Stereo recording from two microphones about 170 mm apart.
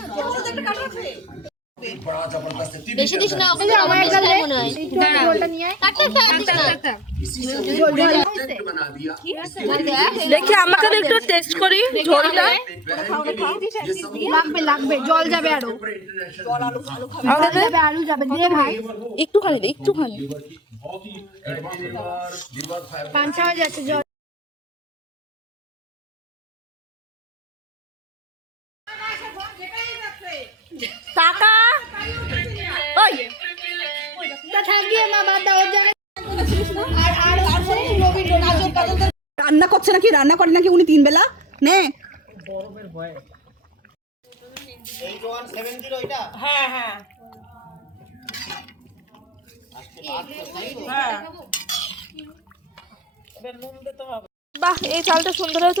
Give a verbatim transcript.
বেশি দিস না ওকে আমার একটা মনে হয় জলটা নিয়ে আয় টাটা দেখি আমাকে একটু টেস্ট করি ঝোলটা লাগবে লাগবে জল যাবে আরো জল আলু আলু খাবে যাবে আলু যাবে দে ভাই একটু খালি দে একটু খালি পাঁচা হয়ে যাচ্ছে জল টাকা ওই তা থাকিয়ে মা বাদ দাও জায়গা আর আর আছে রবি রান্না করছে নাকি রান্না করে নাকি উনি তিন বেলা নে গরমের ভয় এইট ওয়ান সেভেন জিরো এটা হ্যাঁ হ্যাঁ আজকে বাদ তো সহি হ্যাঁ এবার নুন দিতে হবে বাহ এই চালটা সুন্দর হয়েছে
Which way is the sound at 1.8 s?
45° left (ahead or behind).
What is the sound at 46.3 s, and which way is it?
Speech, 30° left (ahead or behind).